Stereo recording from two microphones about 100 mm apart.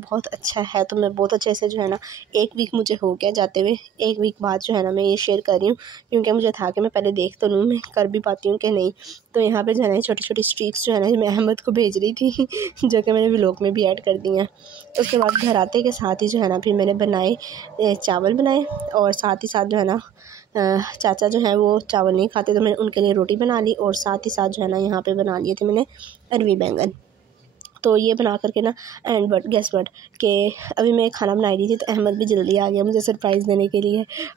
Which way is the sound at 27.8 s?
25° right (ahead or behind).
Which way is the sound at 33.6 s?
50° right (ahead or behind).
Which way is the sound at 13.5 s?
50° right (ahead or behind).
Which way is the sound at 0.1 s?
30° right (ahead or behind).